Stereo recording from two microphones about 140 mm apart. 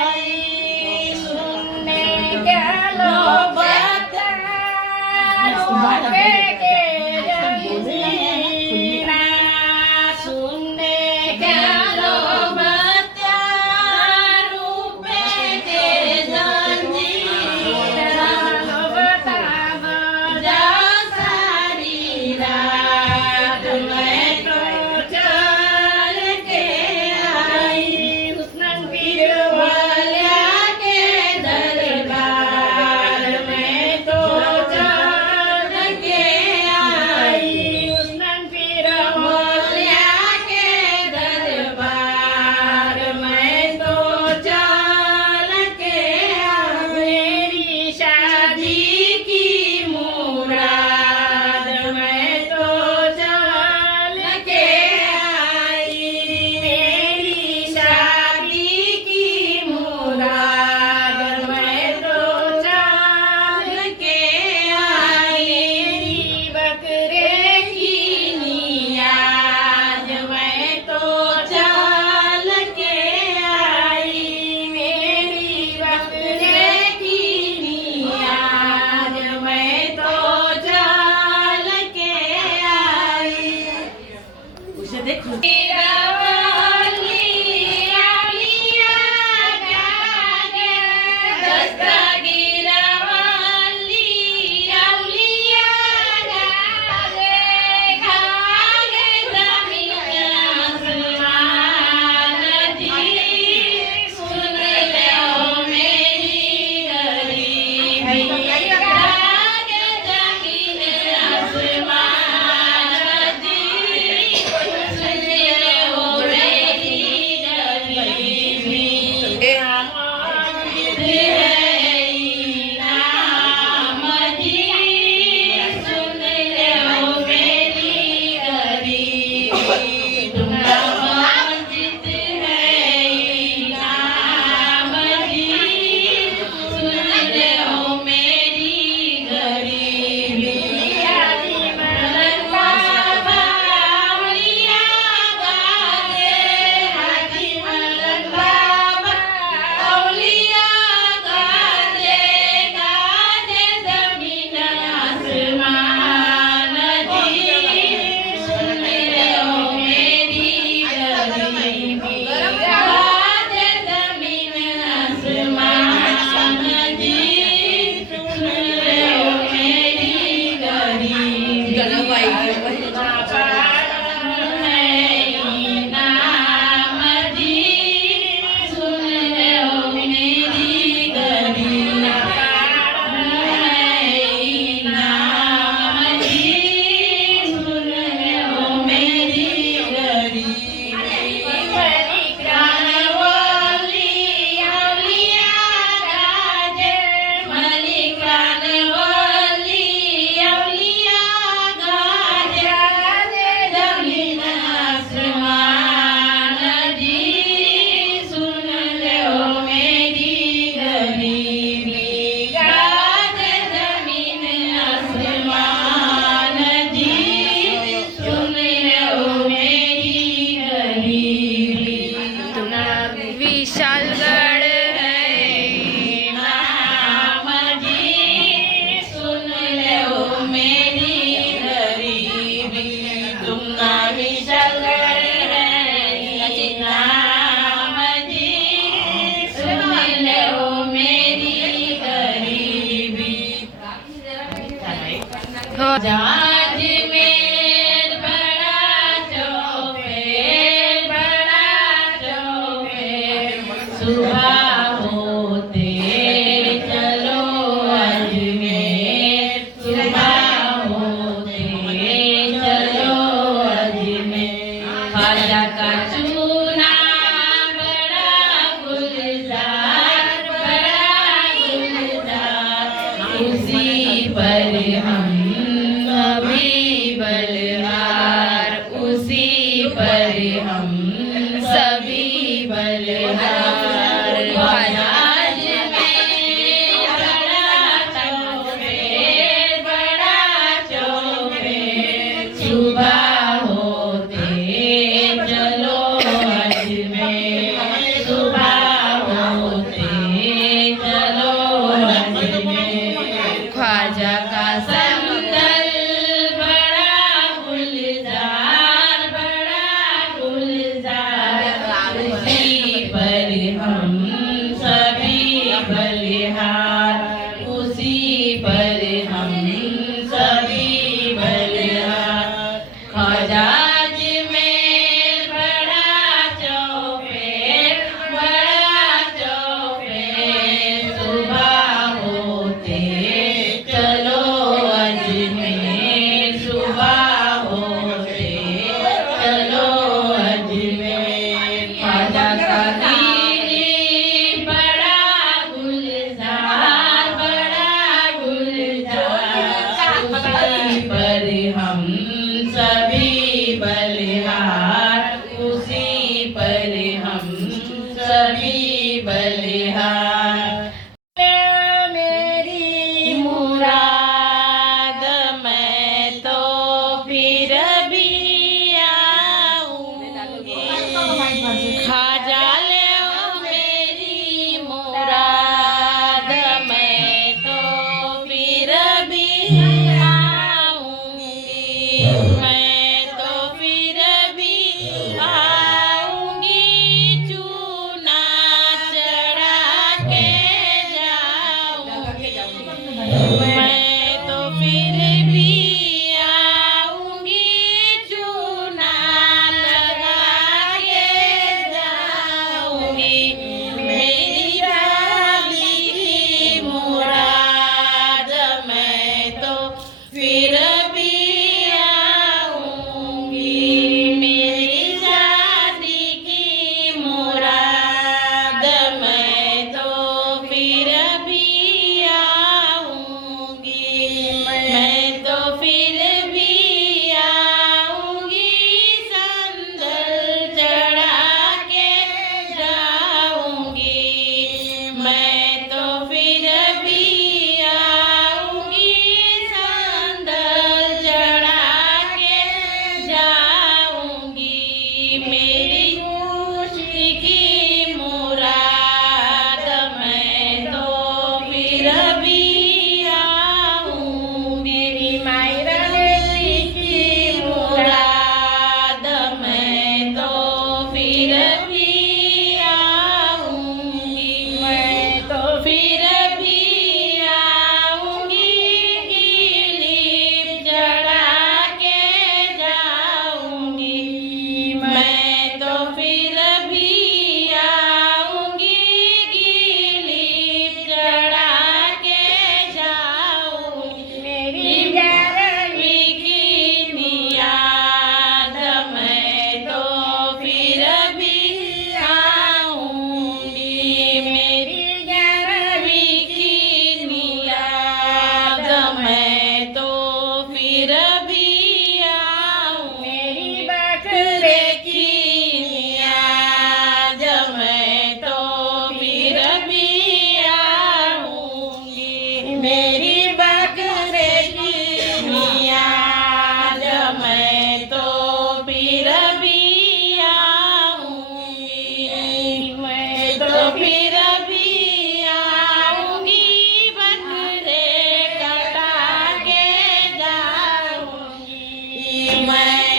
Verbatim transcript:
पर हम सभी बलहार, उसी पर हम सभी बलहार। महाराज में बड़ा चौबे, बड़ा चौबे, सुबह होते चलो हज में, सुबह होते चलो हज में। ख्वाजा का संदल बड़ा गुलजार, बड़ा गुलजार, उसी पर हम सभी बलिहार, उसी पर हम सभी बलिहार। ख्वाजाज में बड़ा चौफेर, बड़ा चौफेर, सुबह होते चलो अजमेर, सुबह होते चलो अजमेर। ख्वाजा का दीनी बड़ा गुलजार, बड़ा गुलजार, उसी पर हम सभी बलिहार, उसी पर हम सभी बलिहार। मेरी मुराद मैं तो फिर भी आऊंगी, ख्वाजा ले मेरी मुराद मैं तो फिर भी आऊंगी, मैं तो फिर भी आऊंगी, चूना चढ़ा के जाऊंगी, मैं तो फिर भी आऊंगी, चूना लगा के जाऊंगी। मेरी शादी की मुराद मैं तो फिर भी आऊंगी, मेरी शादी की मुराद मैं तो फिर भी आऊंगी, मैं तो फिर भी आऊंगी, संदल चढ़ा के जाऊंगी, मैं तो फिर भी आऊंगी, संदल चढ़ा के जाऊंगी। मेरी खुशी की मुराद मैं तो फिर भी आऊंगी, मेरी मायरती की मुराद मैं तो फिर भी आऊंगी, मैं तो फिर भी आऊंगी, गिली चढ़ा के जाऊंगी, मैं तो फिर भी आऊंगी, गिली चढ़ा के जाऊंगी। मेरी ग्यारहवीं की नियाद मैं तो फिर भी आऊंगी, मेरी ग्यारहवीं की नियाद मैं तो फिर भी आऊंगी, मेरी बखरे की नियाद मैं तो फिर भी आऊंगी, मेरी बखरे की नियाद मैं तो फिर भी आऊंगी, मैं तो फिर भी आऊंगी, बकरे कटा के जाऊंगी, मैं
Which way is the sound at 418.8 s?
30° right (ahead or behind).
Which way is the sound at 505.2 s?
30° right (ahead or behind).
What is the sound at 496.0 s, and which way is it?
Music, 25° right (ahead or behind).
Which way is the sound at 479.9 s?
25° right (ahead or behind).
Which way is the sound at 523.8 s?
30° right (ahead or behind).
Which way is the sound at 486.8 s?
25° right (ahead or behind).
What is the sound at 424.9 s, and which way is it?
Music, 25° right (ahead or behind).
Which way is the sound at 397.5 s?
35° right (ahead or behind).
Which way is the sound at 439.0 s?
30° right (ahead or behind).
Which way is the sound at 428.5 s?
30° right (ahead or behind).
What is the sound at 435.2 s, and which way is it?
Mantra, 30° right (ahead or behind).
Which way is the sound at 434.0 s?
30° right (ahead or behind).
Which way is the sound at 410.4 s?
30° right (ahead or behind).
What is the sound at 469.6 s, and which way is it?
Female singing, 25° right (ahead or behind).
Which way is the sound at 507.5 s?
25° right (ahead or behind).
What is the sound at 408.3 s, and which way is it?
Mantra, 30° right (ahead or behind).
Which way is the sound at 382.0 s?
25° right (ahead or behind).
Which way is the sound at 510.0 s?
35° right (ahead or behind).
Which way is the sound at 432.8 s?
35° right (ahead or behind).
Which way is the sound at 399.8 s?
30° right (ahead or behind).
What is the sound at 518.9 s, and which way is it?
Music, 25° right (ahead or behind).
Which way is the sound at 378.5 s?
20° right (ahead or behind).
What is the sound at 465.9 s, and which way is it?
Child singing, 25° right (ahead or behind).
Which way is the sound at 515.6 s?
20° right (ahead or behind).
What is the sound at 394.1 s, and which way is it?
Music, 30° right (ahead or behind).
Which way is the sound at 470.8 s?
30° right (ahead or behind).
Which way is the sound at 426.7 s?
30° right (ahead or behind).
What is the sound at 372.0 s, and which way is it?
Female singing, 35° right (ahead or behind).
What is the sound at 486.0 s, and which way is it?
Music, 25° right (ahead or behind).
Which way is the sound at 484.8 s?
25° right (ahead or behind).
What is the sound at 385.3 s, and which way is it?
Music, 30° right (ahead or behind).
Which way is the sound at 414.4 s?
30° right (ahead or behind).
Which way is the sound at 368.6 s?
30° right (ahead or behind).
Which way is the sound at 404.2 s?
30° right (ahead or behind).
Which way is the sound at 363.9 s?
30° right (ahead or behind).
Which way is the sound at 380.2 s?
25° right (ahead or behind).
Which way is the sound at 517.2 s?
20° right (ahead or behind).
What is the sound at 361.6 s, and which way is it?
Child singing, 30° left (ahead or behind).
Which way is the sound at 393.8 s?
30° right (ahead or behind).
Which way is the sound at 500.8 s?
25° right (ahead or behind).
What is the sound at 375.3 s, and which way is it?
Music, 15° right (ahead or behind).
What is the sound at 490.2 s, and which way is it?
Mantra, 25° right (ahead or behind).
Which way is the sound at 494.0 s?
25° right (ahead or behind).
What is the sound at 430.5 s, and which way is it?
Child singing, 35° right (ahead or behind).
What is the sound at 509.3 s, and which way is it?
Female singing, 25° right (ahead or behind).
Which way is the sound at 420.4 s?
30° right (ahead or behind).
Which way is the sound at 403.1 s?
40° right (ahead or behind).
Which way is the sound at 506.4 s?
90° right.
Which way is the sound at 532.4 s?
90° right.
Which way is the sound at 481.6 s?
25° right (ahead or behind).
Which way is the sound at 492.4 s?
20° right (ahead or behind).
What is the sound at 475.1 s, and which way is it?
Music, 25° right (ahead or behind).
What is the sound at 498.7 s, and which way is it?
Music, 25° right (ahead or behind).